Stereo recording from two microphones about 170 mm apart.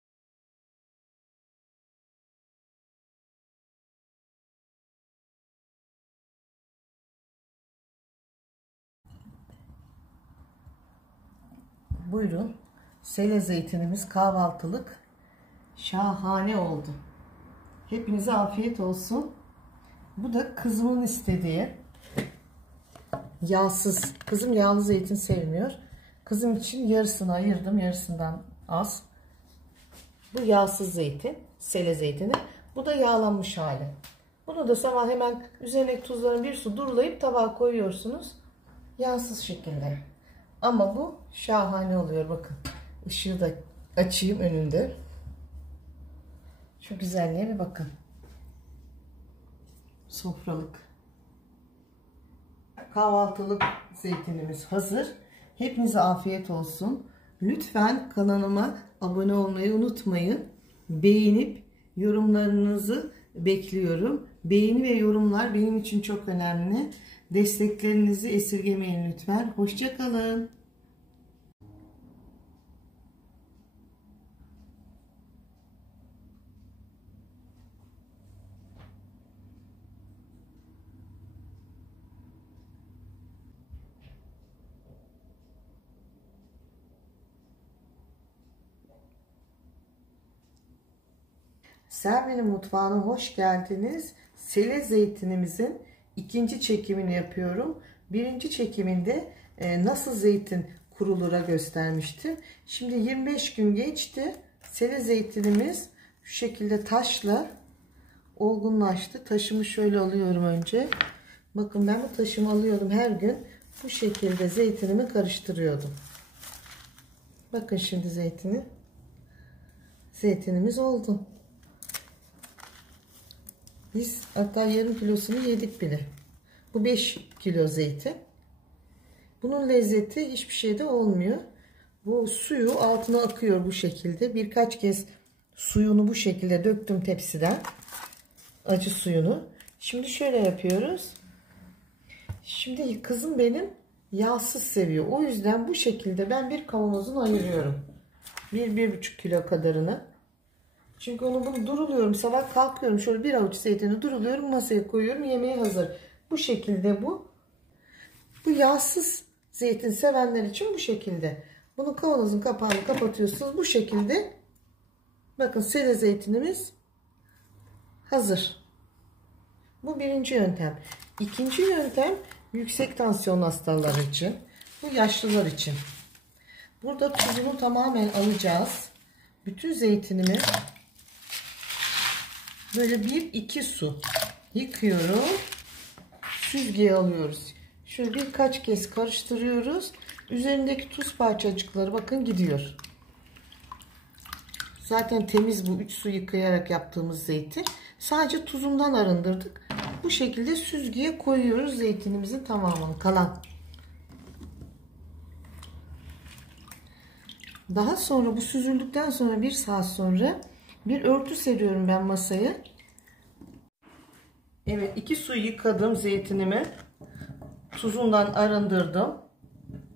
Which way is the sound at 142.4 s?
45° right (ahead or behind).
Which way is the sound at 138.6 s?
45° right (ahead or behind).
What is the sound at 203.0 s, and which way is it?
Speech, 75° right (ahead or behind).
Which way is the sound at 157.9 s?
55° right (ahead or behind).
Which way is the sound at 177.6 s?
70° right (ahead or behind).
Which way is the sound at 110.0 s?
65° right (ahead or behind).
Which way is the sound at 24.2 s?
65° right (ahead or behind).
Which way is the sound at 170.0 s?
45° right (ahead or behind).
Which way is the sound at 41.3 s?
55° right (ahead or behind).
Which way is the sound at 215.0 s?
30° right (ahead or behind).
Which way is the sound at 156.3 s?
15° right (ahead or behind).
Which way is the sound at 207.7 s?
85° right.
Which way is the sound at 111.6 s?
55° right (ahead or behind).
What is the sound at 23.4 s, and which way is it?
Speech, 60° right (ahead or behind).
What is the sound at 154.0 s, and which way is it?
Speech, 55° right (ahead or behind).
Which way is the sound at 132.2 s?
65° right (ahead or behind).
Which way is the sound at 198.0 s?
90° right.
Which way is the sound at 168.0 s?
70° right (ahead or behind).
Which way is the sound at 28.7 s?
60° right (ahead or behind).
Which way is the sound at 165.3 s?
75° right (ahead or behind).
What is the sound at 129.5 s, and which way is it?
Speech, 65° right (ahead or behind).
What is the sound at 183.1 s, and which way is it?
Speech, 70° right (ahead or behind).